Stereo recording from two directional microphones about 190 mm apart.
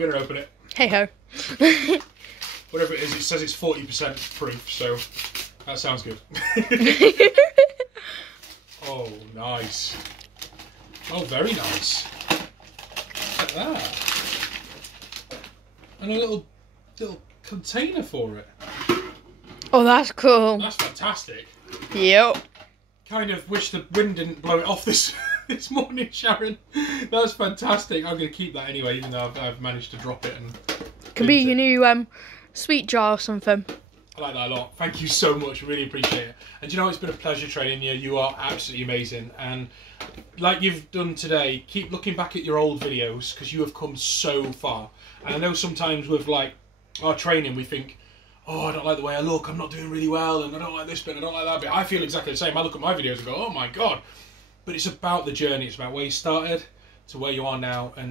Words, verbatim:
I'm gonna open it. Hey ho. Whatever it is, it says it's forty percent proof, so that sounds good. Oh, nice. Oh, very nice. Look at that. And a little little container for it. Oh, that's cool. That's fantastic. Yep. Kind of wish the wind didn't blow it off this this morning, Sharon. That's fantastic. I'm going to keep that anyway, even though I've, I've managed to drop it. And could be your new um, sweet jar or something. I like that a lot. Thank you so much. Really appreciate it. And you know, it's been a pleasure training you. You are absolutely amazing. And like you've done today, keep looking back at your old videos because you have come so far. And I know sometimes with like our training, we think, oh, I don't like the way I look, I'm not doing really well, and I don't like this bit, I don't like that bit. I feel exactly the same. I look at my videos and go, oh my God. But it's about the journey. It's about where you started to where you are now. And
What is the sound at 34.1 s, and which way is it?
Speech, 25° left (ahead or behind).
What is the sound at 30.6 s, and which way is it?
Speech, 10° left (ahead or behind).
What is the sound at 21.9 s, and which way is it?
Speech, centre (ahead or behind).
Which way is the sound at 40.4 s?
20° left (ahead or behind).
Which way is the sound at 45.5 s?
20° left (ahead or behind).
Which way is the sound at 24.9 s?
25° left (ahead or behind).